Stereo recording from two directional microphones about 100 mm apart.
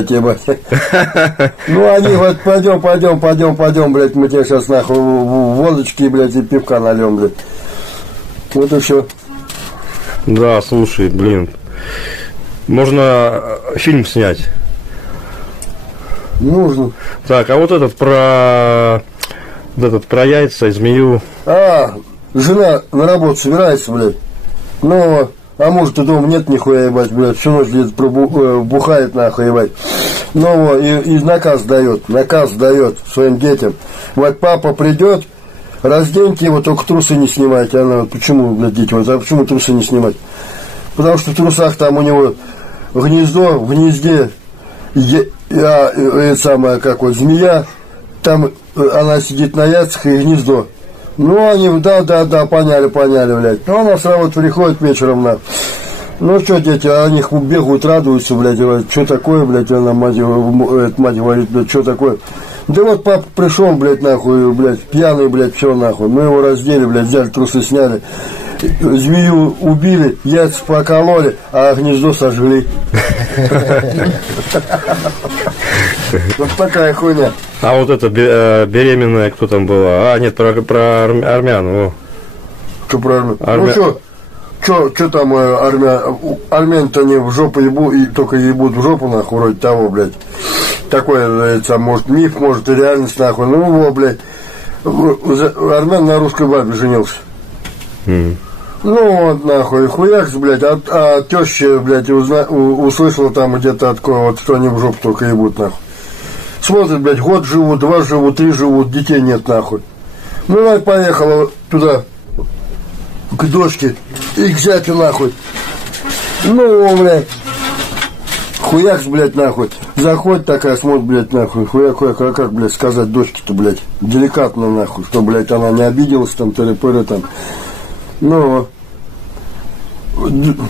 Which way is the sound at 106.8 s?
30° right (ahead or behind).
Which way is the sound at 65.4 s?
20° right (ahead or behind).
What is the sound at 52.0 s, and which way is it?
A man's voice, 20° right (ahead or behind).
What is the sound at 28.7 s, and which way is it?
Speech, 30° right (ahead or behind).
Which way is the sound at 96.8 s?
30° right (ahead or behind).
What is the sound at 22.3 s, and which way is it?
Speech, 30° right (ahead or behind).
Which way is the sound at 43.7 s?
25° right (ahead or behind).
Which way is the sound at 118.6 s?
15° right (ahead or behind).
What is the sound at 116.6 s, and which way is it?
Speech, 30° right (ahead or behind).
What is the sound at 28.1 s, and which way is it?
Speech, 20° right (ahead or behind).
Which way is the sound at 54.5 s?
25° right (ahead or behind).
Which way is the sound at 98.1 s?
5° right (ahead or behind).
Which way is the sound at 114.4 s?
70° right (ahead or behind).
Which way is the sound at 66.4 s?
30° right (ahead or behind).